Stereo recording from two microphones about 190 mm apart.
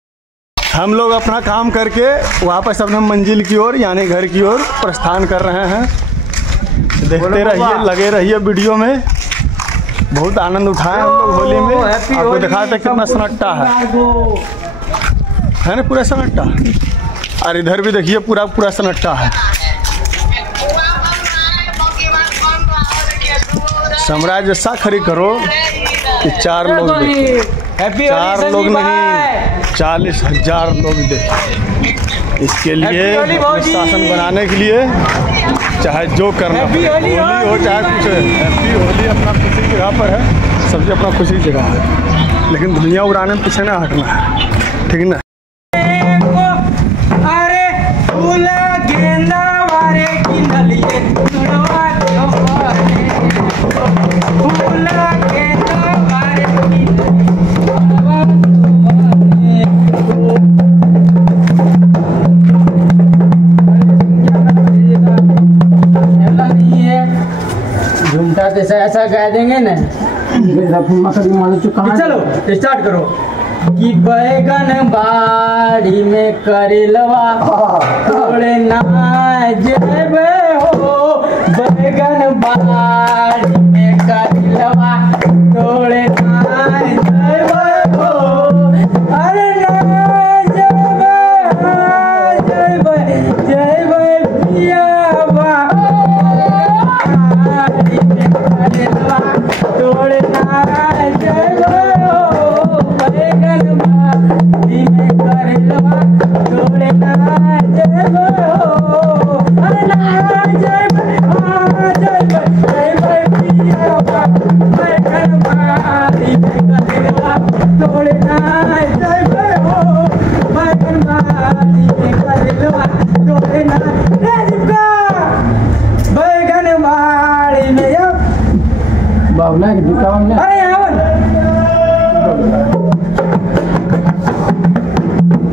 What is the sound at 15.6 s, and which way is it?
A man's voice, 5° right (ahead or behind).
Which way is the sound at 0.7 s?
10° right (ahead or behind).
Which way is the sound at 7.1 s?
5° right (ahead or behind).